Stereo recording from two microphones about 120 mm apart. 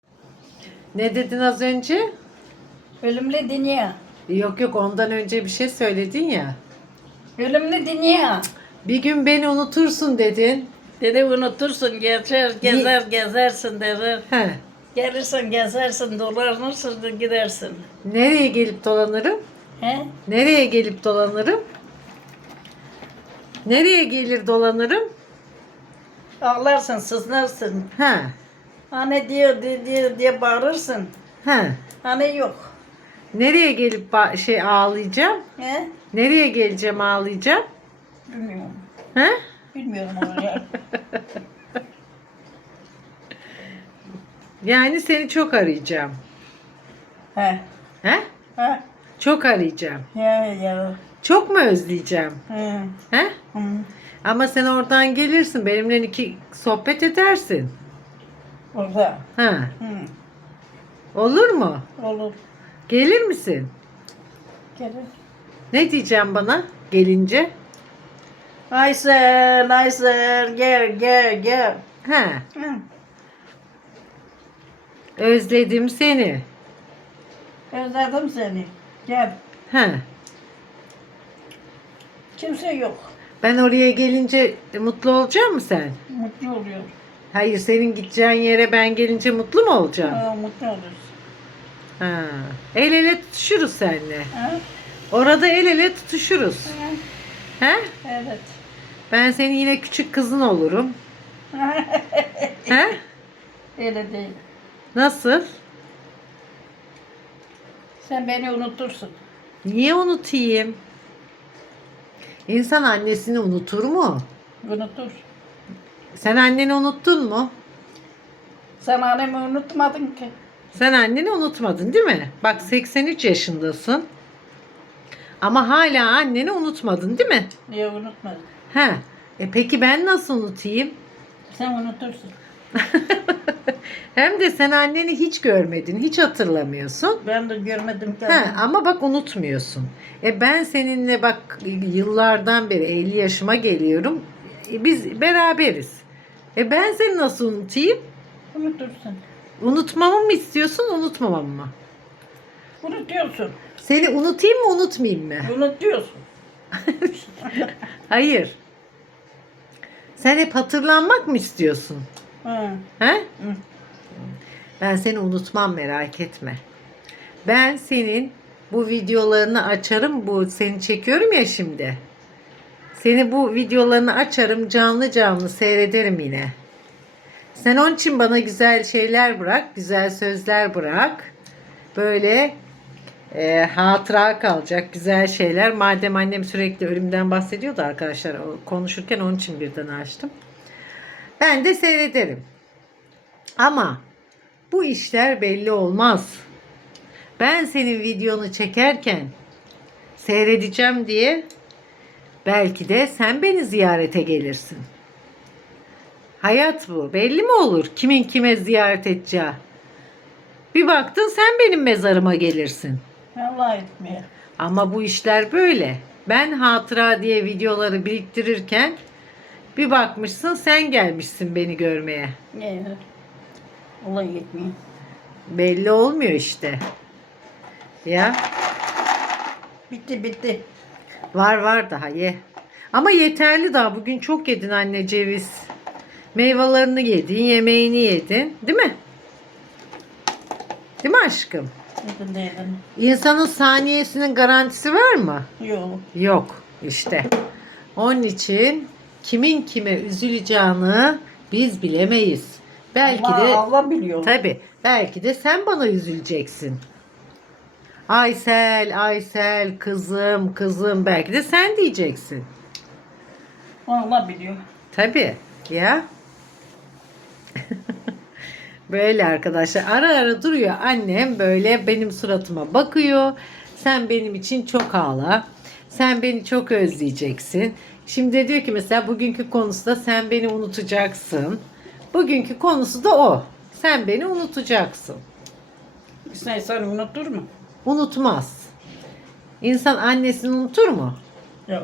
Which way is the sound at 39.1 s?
20° right (ahead or behind).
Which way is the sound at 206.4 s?
20° right (ahead or behind).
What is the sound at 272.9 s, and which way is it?
Speech, 5° right (ahead or behind).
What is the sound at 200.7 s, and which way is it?
Speech, 5° left (ahead or behind).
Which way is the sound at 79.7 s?
15° right (ahead or behind).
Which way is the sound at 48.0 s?
15° right (ahead or behind).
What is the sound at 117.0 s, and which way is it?
Speech, 30° right (ahead or behind).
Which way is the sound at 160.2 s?
25° right (ahead or behind).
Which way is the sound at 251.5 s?
40° right (ahead or behind).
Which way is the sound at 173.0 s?
20° right (ahead or behind).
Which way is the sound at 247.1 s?
25° right (ahead or behind).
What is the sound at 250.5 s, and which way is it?
Speech, 35° right (ahead or behind).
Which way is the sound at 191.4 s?
25° right (ahead or behind).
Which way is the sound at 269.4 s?
30° right (ahead or behind).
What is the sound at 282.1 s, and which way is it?
A woman's voice, 15° right (ahead or behind).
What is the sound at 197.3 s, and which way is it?
A woman's voice, 15° right (ahead or behind).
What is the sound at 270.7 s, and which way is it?
A woman's voice, 15° right (ahead or behind).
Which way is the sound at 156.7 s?
25° right (ahead or behind).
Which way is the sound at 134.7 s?
25° right (ahead or behind).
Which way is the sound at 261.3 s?
10° right (ahead or behind).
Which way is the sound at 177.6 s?
30° right (ahead or behind).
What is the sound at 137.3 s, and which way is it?
Speech, 10° right (ahead or behind).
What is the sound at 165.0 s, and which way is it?
Speech, 35° right (ahead or behind).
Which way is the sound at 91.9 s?
15° right (ahead or behind).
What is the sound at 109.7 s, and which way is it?
Speech, 10° right (ahead or behind).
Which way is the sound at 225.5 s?
20° right (ahead or behind).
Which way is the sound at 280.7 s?
Centre (ahead or behind).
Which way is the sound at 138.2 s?
30° right (ahead or behind).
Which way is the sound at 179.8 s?
25° right (ahead or behind).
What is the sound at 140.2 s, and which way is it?
A woman's voice, 20° right (ahead or behind).